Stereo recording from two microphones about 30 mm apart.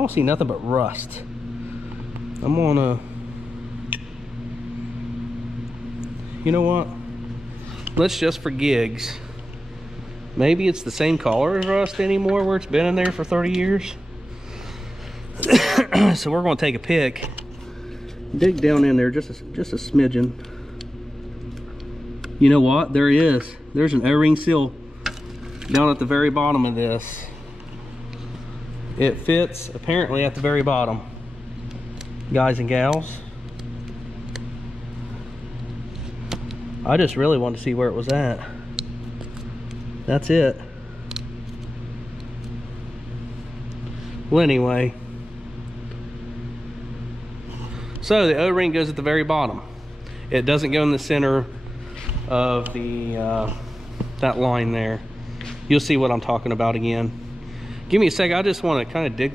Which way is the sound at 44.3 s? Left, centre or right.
Centre.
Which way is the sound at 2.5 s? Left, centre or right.
Right.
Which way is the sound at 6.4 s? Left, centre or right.
Right.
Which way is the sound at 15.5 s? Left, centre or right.
Centre.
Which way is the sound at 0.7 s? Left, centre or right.
Right.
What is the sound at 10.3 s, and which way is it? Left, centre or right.
Speech, right.